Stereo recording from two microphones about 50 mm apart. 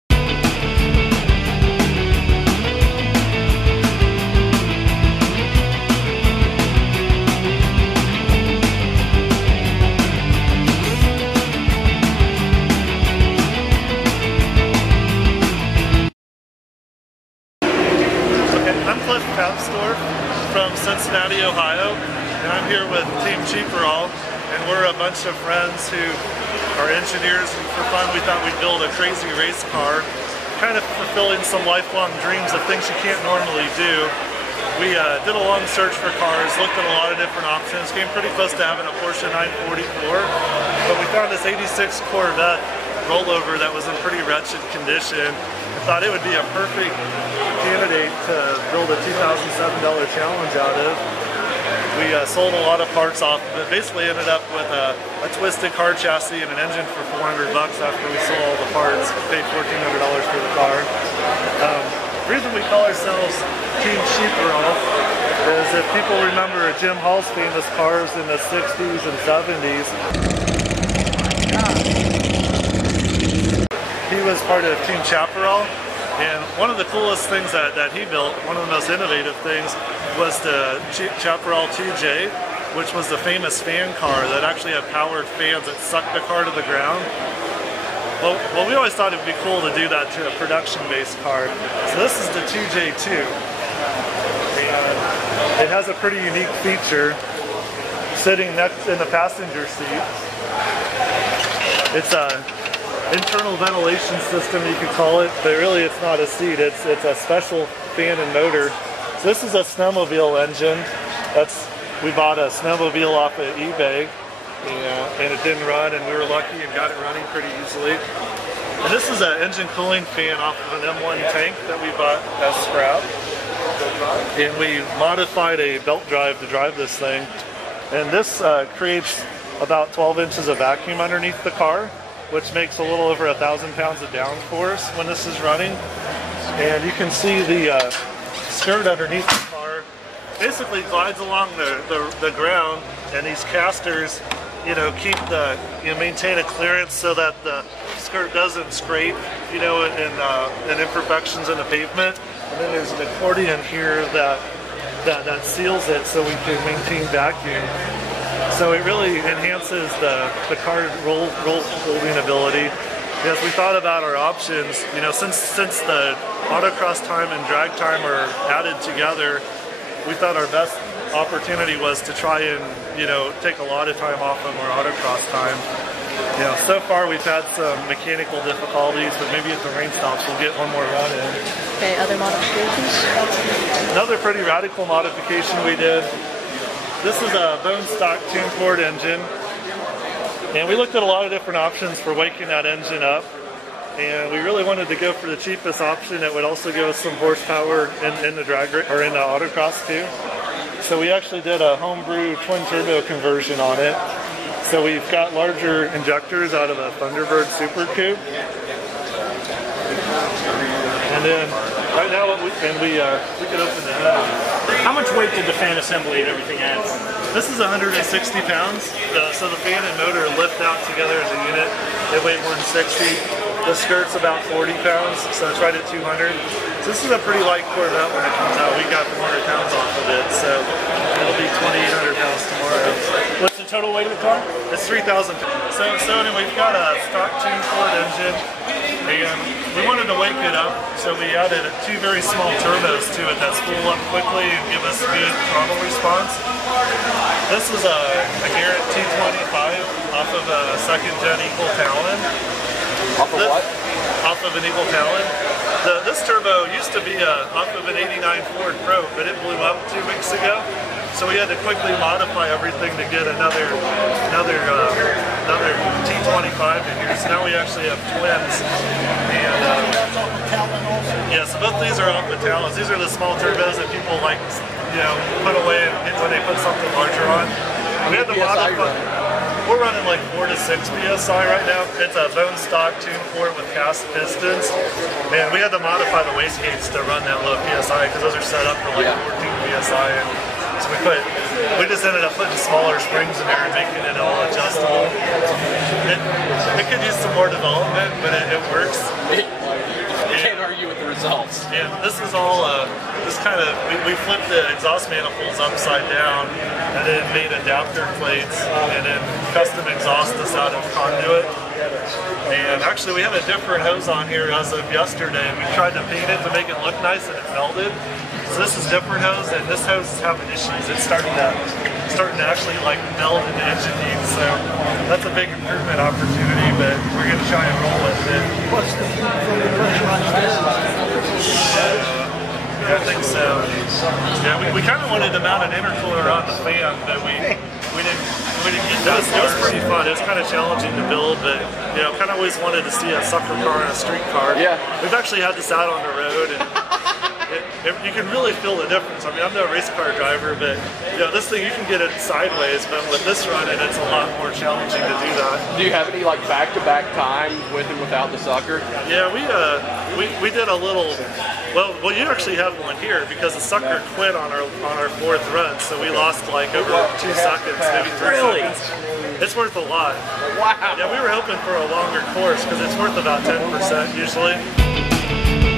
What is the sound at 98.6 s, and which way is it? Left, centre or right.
Speech, centre.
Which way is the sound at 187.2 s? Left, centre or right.
Right.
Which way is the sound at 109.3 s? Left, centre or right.
Right.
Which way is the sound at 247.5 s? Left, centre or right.
Centre.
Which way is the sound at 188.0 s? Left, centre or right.
Right.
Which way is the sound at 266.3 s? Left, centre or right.
Centre.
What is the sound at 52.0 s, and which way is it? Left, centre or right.
Speech, centre.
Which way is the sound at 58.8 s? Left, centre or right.
Centre.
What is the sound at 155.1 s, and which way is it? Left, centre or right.
Speech, right.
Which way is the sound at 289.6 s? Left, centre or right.
Centre.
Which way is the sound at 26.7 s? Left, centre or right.
Centre.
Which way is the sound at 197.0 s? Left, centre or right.
Right.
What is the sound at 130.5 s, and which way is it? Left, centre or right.
Speech, centre.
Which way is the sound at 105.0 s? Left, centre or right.
Right.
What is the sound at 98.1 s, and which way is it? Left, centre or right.
Speech, left.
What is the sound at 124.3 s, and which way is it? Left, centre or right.
Speech, right.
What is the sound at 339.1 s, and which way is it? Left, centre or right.
Speech, centre.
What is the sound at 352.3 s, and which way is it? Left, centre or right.
Speech, centre.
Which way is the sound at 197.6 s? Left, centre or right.
Right.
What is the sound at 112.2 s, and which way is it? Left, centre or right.
Speech, right.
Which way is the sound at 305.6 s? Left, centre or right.
Centre.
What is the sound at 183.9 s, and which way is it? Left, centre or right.
Speech, centre.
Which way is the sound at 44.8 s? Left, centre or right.
Centre.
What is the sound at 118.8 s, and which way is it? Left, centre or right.
Speech, centre.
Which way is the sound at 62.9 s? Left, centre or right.
Centre.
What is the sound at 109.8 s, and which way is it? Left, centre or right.
Speech, centre.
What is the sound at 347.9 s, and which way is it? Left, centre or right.
Speech, centre.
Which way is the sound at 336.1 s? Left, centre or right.
Centre.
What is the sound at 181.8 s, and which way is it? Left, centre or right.
Speech, centre.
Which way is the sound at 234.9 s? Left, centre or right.
Centre.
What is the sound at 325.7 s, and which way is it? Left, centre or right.
Speech, centre.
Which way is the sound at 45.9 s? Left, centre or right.
Centre.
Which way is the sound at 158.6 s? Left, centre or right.
Right.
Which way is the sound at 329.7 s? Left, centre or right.
Right.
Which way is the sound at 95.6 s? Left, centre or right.
Left.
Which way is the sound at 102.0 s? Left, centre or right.
Centre.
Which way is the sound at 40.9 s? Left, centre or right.
Centre.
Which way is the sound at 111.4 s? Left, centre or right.
Centre.